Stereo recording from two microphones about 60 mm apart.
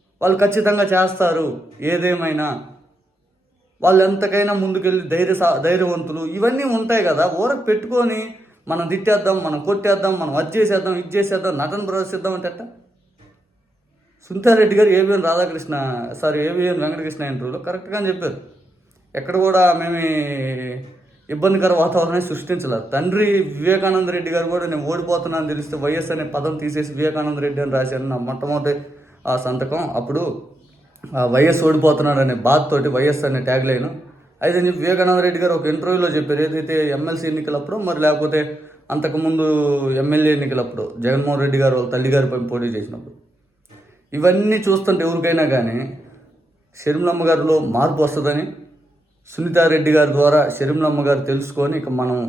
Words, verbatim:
వాళ్ళు ఖచ్చితంగా చేస్తారు. ఏదేమైనా వాళ్ళు ఎంతకైనా ముందుకెళ్ళి ధైర్య ధైర్యవంతులు ఇవన్నీ ఉంటాయి కదా. ఊరకు పెట్టుకొని మనం తిట్టేద్దాం, మనం కొట్టేద్దాం, మనం అది చేసేద్దాం, ఇది చేసేద్దాం, నటన ప్రదర్శిద్దాం అంటే అట్ట. సునీతారెడ్డి గారు AVN Radhakrishna sorry AVN Venkatakrishna ఇంటర్వ్యూలో కరెక్ట్గా చెప్పారు. ఎక్కడ కూడా మేము ఇబ్బందికర వాతావరణాన్ని సృష్టించలేదు. తండ్రి వివేకానంద రెడ్డి గారు కూడా నేను ఓడిపోతున్నాను తెలిస్తే వైఎస్ అనే పదం తీసేసి వివేకానంద రెడ్డి అని రాశాను నా మొట్టమొదటి ఆ సంతకం. అప్పుడు వైఎస్ ఓడిపోతున్నాడు అనే బాధతోటి వైఎస్ అనే ట్యాగ్ లైన్ అయితే వివేకానంద రెడ్డి గారు ఒక ఇంటర్వ్యూలో చెప్పారు. ఏదైతే ఎమ్మెల్సీ ఎన్నికలప్పుడు మరి లేకపోతే అంతకుముందు ఎమ్మెల్యే ఎన్నికలప్పుడు జగన్మోహన్ రెడ్డి గారు తల్లి గారిపై పోటీ చేసినప్పుడు ఇవన్నీ చూస్తుంటే ఎవరికైనా కానీ షర్మిలమ్మ గారిలో మార్పు వస్తుందని సునీతారెడ్డి గారి ద్వారా షర్మిలమ్మ గారు తెలుసుకొని ఇక మనం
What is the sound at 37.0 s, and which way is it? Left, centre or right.
A man's voice, right.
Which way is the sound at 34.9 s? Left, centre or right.
Right.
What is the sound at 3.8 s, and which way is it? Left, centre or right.
A man's voice, right.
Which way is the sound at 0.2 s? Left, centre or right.
Right.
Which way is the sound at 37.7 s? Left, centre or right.
Right.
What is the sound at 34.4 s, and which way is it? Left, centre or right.
A man's voice, right.